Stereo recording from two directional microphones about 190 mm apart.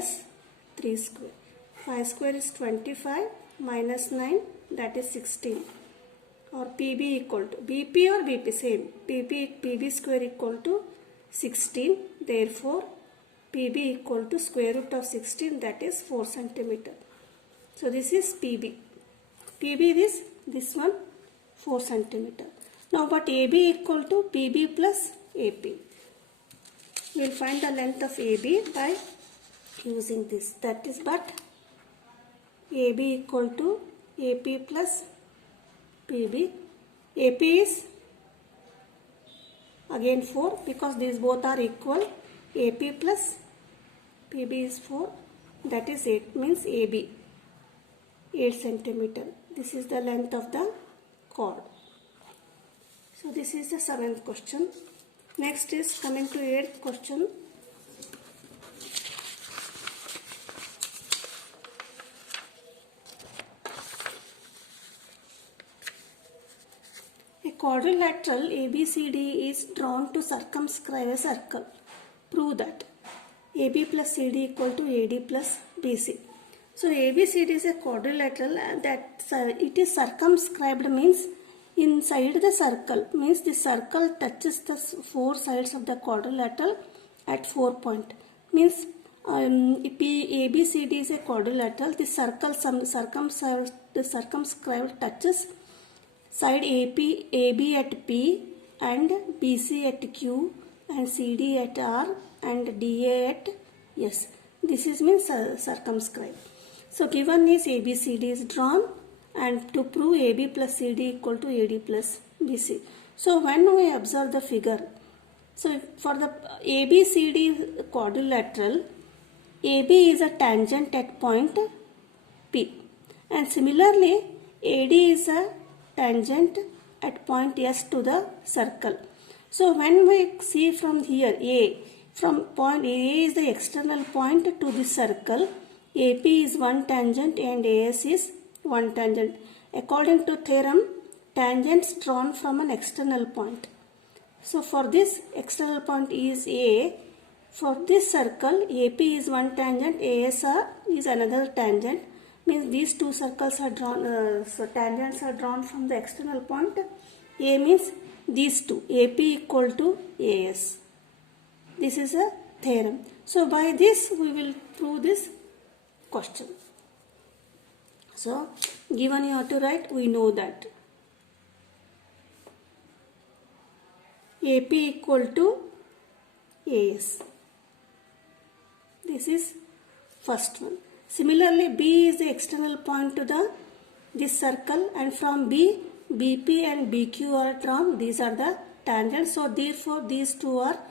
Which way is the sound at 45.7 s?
35° left (ahead or behind).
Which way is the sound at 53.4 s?
40° left (ahead or behind).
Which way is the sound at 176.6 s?
30° left (ahead or behind).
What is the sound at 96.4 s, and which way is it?
A woman's voice, 30° left (ahead or behind).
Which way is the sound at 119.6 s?
30° left (ahead or behind).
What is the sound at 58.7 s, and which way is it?
Pigeon, 30° right (ahead or behind).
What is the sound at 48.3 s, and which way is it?
A woman's voice, 35° left (ahead or behind).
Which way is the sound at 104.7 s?
30° left (ahead or behind).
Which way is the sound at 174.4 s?
30° left (ahead or behind).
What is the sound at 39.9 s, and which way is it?
A woman's voice, 35° left (ahead or behind).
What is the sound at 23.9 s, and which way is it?
A woman's voice, 30° left (ahead or behind).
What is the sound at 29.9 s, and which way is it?
A woman's voice, 35° left (ahead or behind).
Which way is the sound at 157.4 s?
35° left (ahead or behind).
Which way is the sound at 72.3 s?
30° left (ahead or behind).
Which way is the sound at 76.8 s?
45° left (ahead or behind).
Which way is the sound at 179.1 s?
30° left (ahead or behind).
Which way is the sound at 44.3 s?
35° left (ahead or behind).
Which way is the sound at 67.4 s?
30° left (ahead or behind).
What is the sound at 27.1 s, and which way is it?
A woman's voice, 40° left (ahead or behind).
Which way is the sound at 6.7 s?
40° left (ahead or behind).